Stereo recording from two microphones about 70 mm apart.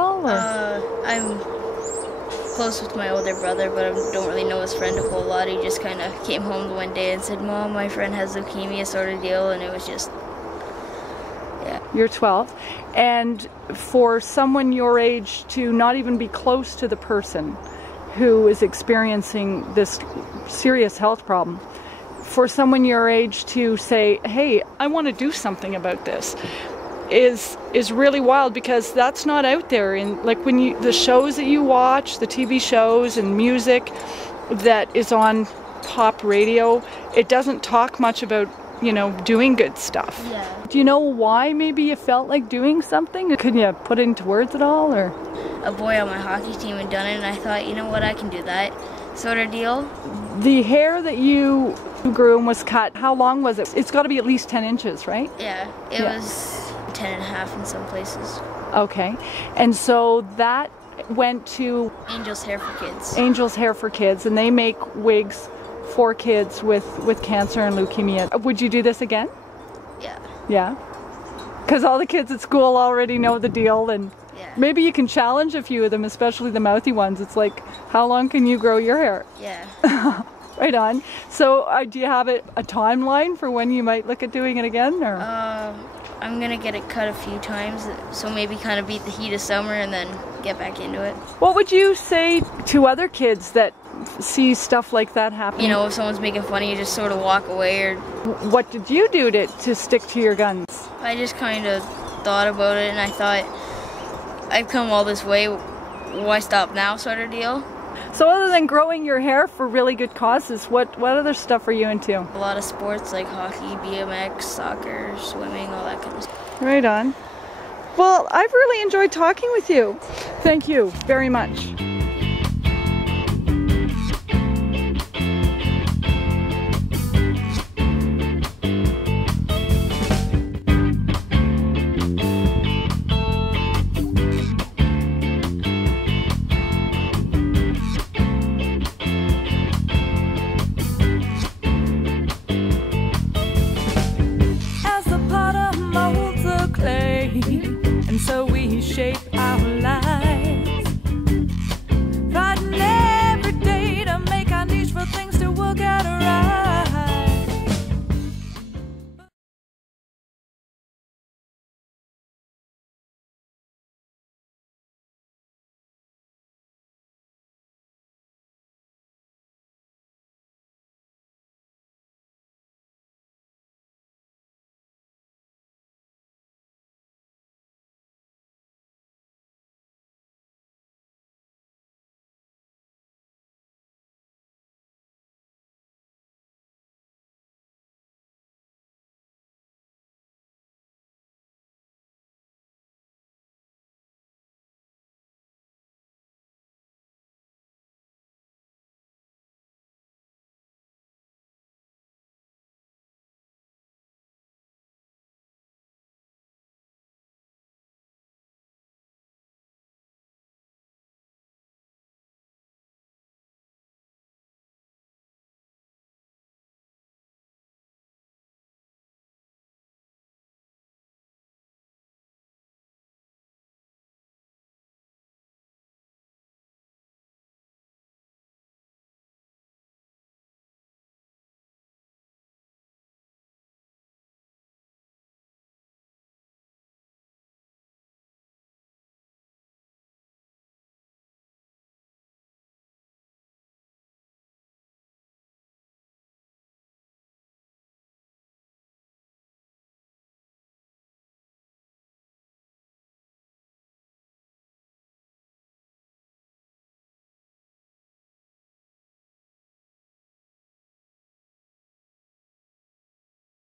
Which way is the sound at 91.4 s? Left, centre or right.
Centre.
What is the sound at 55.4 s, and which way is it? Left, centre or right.
Speech, centre.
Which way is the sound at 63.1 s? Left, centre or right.
Left.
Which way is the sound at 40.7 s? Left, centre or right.
Left.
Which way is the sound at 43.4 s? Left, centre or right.
Left.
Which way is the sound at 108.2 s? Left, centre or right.
Left.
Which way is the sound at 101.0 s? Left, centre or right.
Centre.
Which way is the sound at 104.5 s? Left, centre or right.
Centre.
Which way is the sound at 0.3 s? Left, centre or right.
Centre.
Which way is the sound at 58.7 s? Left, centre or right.
Left.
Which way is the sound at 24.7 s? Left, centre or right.
Centre.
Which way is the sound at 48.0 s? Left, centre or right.
Centre.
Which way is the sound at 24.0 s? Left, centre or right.
Left.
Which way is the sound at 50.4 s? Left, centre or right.
Left.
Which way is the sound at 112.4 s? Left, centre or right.
Centre.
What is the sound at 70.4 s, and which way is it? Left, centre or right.
Speech, left.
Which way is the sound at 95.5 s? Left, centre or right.
Centre.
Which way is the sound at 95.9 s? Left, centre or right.
Centre.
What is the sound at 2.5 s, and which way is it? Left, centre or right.
Speech, centre.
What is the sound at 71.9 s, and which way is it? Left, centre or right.
Speech, left.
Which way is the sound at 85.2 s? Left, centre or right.
Centre.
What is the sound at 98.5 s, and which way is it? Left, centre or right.
Speech, left.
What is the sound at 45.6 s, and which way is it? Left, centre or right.
Speech, centre.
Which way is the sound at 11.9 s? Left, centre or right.
Left.